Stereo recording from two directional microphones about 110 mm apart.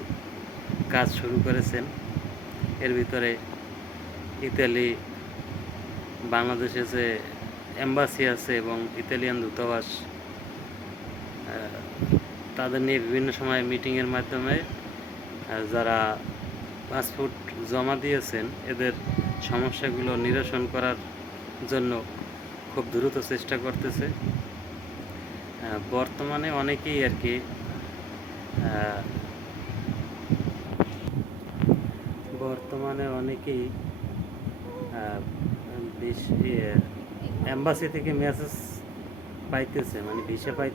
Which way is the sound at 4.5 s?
15° right (ahead or behind).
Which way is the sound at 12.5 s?
15° right (ahead or behind).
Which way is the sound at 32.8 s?
20° right (ahead or behind).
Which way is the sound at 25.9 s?
15° right (ahead or behind).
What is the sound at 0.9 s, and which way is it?
Speech, 20° right (ahead or behind).